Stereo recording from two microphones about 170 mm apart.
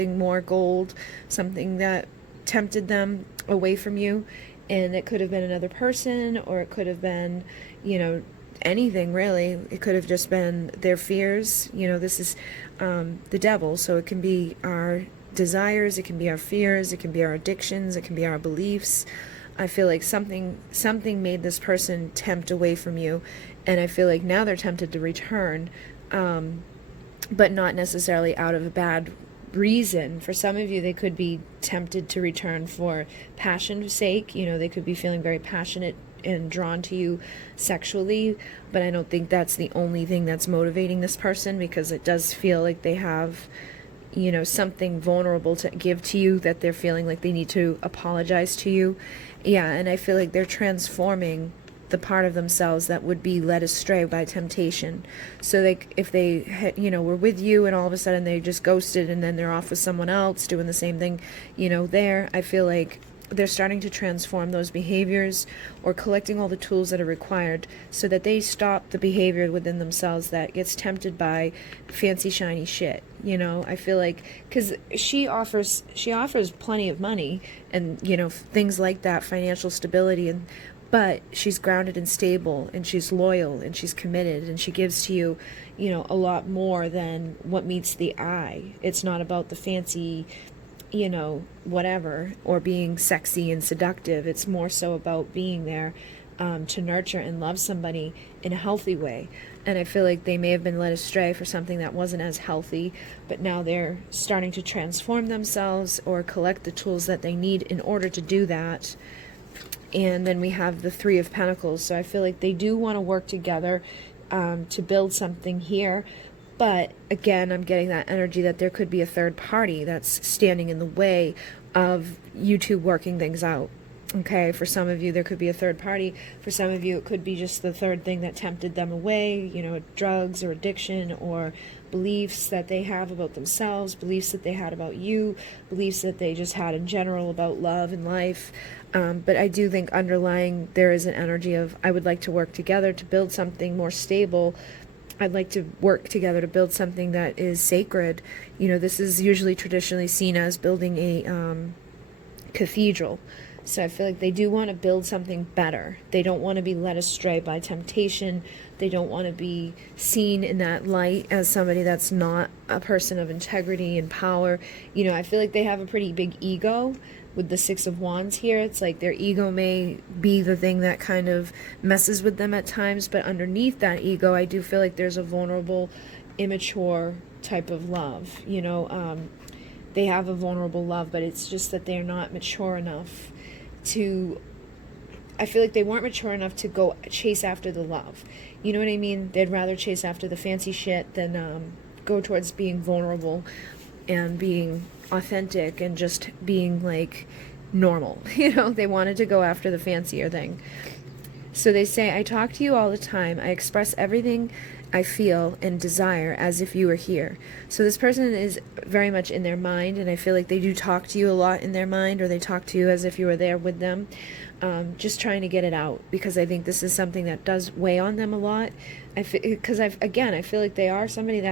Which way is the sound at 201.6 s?
55° right (ahead or behind).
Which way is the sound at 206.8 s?
60° right (ahead or behind).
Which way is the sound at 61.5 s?
55° right (ahead or behind).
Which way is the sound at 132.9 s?
45° right (ahead or behind).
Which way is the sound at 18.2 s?
75° right (ahead or behind).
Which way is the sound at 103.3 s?
45° right (ahead or behind).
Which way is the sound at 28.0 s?
90° right.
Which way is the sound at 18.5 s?
90° right.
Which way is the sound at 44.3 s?
60° right (ahead or behind).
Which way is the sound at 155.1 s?
55° right (ahead or behind).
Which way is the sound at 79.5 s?
50° right (ahead or behind).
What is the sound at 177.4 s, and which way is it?
A woman's voice, 45° right (ahead or behind).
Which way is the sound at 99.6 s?
60° right (ahead or behind).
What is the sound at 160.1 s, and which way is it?
A woman's voice, 60° right (ahead or behind).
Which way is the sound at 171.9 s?
65° right (ahead or behind).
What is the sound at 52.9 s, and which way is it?
Speech, 90° right.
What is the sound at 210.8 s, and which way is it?
Speech, 90° right.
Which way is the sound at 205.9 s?
85° right.